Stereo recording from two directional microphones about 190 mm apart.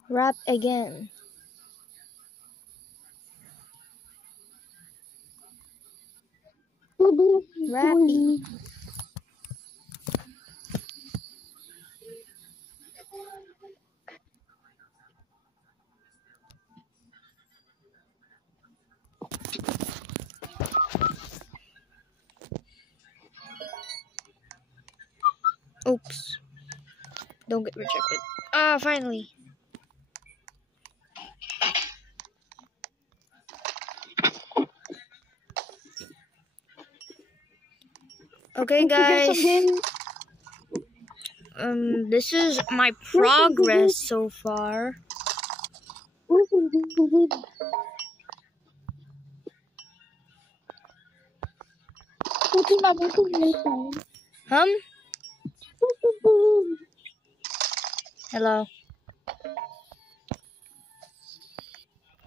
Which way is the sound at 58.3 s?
5° left (ahead or behind).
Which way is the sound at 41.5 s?
5° left (ahead or behind).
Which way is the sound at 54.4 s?
5° left (ahead or behind).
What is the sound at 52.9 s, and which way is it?
Speech, 15° left (ahead or behind).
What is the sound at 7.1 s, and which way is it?
Speech, 10° left (ahead or behind).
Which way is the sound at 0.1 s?
15° left (ahead or behind).